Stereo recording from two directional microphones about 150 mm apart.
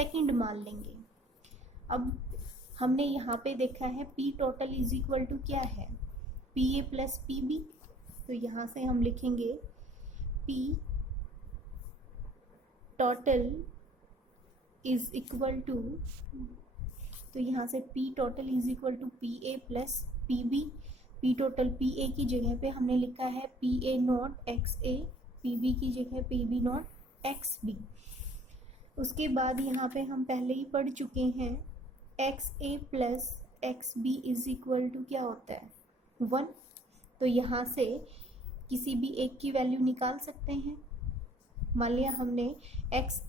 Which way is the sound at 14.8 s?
55° right (ahead or behind).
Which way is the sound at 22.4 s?
45° right (ahead or behind).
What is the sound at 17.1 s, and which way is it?
A woman's voice, 50° right (ahead or behind).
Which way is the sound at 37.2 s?
40° right (ahead or behind).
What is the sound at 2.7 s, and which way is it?
A woman's voice, 45° right (ahead or behind).